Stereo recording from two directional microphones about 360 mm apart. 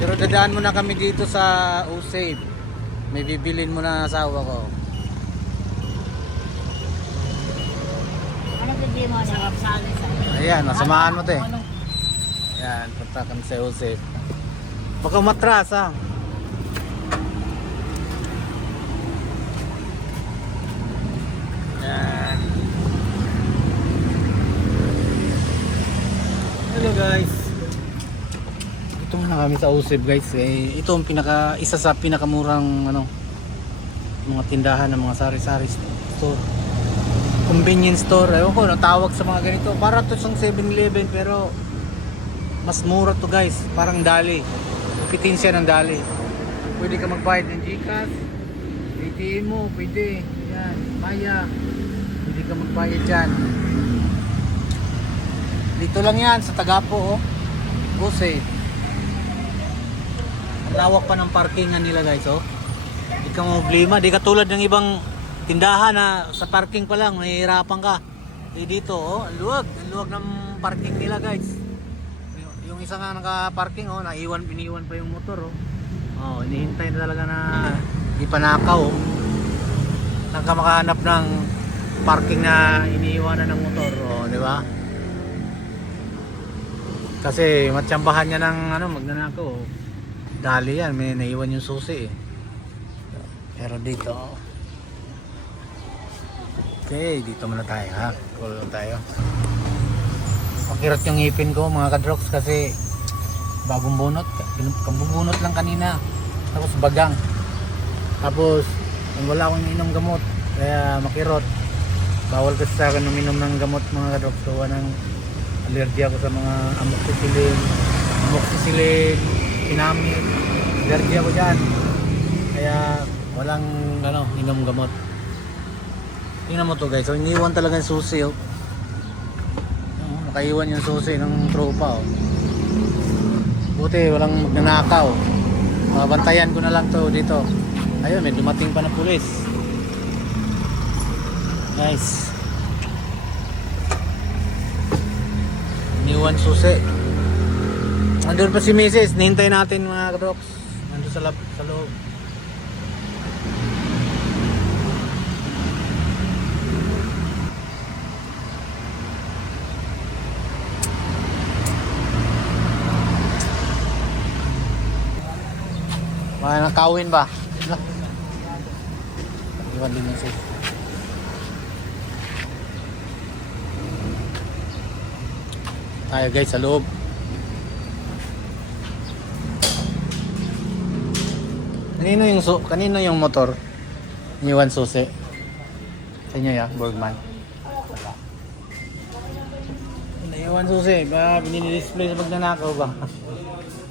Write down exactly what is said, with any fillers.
Pero dadaan muna kami dito sa Usave. May bibilin muna ang asawa ko. Ano bibili mo? Sarap sa akin. Ayan, nasamahan mo te. Ayan, punta kami sa Usave. Baka matras ha. Ayan. Hello guys. Ito na kami sa Usave guys. Eh, ito ang pinaka, isa sa pinakamurang ano, mga tindahan ng mga sari-sari store. Convenience store. Ewan ko, natawag sa mga ganito. Para to isang seven eleven pero mas mura to guys. Parang dali. Pitin siya ng dali. Pwede ka magbayad ng GCash. A T M mo, pwede. Yan, Maya. Pwede ka magbayad dyan. Dito lang yan sa Tagapo, oh. Usave. Ang lawak pa ng parkingan nila guys, oh. Di ka problema. Di katulad ng ibang tindahan na sa parking pa lang nahihirapan ka. Eh dito, oh, ang luwag. Ang luwag ng parking nila guys. Yung isa nga naka-parking, oh, naiwan, iniwan pa yung motor, oh. Oh, inihintay na talaga na ipanakaw, oh. Saan ka makahanap ng parking na iniiwanan ng motor, oh, di ba? Kasi matsambahan niya ng ano, magnanakaw, oh. Dali yan, may naiwan yung susi, eh. Pero dito, oh. Okay, dito muna tayo, ha? Cool tayo. Pakirot yung ngipin ko mga kadrox kasi bagong bunot, kabubunot lang kanina, tapos bagang, tapos wala akong inom gamot kaya makirot. Bawal kasi sa akin uminom ng gamot mga kadrox, gawa ng allergy ako sa mga amoxicillin, amoxicillin, pinamid, allergy ako dyan, kaya walang ano, inom gamot. Tingnan mo to guys, so iniwan talaga yung susi, oh. Nakaiwan yung susi ng tropa, oh. Buti walang magnanakaw. Mabantayan ko na lang to dito. Ayun, may dumating pa na pulis. Nice. Iniwan susi. Nandun pa si Missus, nihintay natin mga kadrops. Nandun sa, sa loob. Mga nakawin ba? Iwan din yung sis. Tayo guys sa loob. Kanino yung su kanino yung motor? Iniwan susi. Sa inyo ya, Borgman. Wala. Iniwan susi, ba binini-display sa pagnanakaw ba?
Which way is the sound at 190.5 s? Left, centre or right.
Left.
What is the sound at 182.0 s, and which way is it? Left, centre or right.
Speech, centre.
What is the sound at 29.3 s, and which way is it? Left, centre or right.
Speech, left.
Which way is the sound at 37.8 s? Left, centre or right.
Centre.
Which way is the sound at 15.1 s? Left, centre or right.
Left.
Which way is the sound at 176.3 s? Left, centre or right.
Left.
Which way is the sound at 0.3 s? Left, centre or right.
Centre.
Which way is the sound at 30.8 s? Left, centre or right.
Centre.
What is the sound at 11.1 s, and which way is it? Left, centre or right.
Speech, centre.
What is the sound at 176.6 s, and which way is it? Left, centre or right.
Speech, centre.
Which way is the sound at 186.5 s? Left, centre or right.
Centre.